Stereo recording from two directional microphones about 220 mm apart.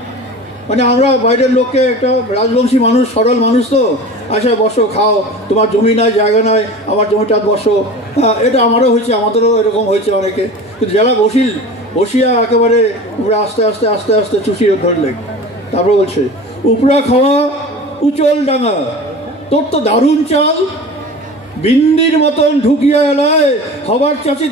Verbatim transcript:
মানে আমরা বাইরের লোককে, একটা রাজবংশী মানুষ, সরল মানুষ তো, আচ্ছা বসো খাও, তোমার জমি নাই জায়গা নাই, আমার জমিটা বসো, এটা আমারও হয়েছে, আমাদেরও এরকম হয়েছে অনেকে। কিন্তু যারা বসিল বসিয়া একেবারে আমরা আস্তে আস্তে আস্তে আস্তে চুষিয়ে ধরলেন। তারপর বলছে উপরা খাওয়া উচল ডাঙা, তোর তো দারুণ চাল, বিন্দির মতন ঢুকিয়া এলায় হবার চাচি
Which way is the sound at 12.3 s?
30° left (ahead or behind).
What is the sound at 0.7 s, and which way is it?
A man's voice, 30° left (ahead or behind).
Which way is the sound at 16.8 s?
30° left (ahead or behind).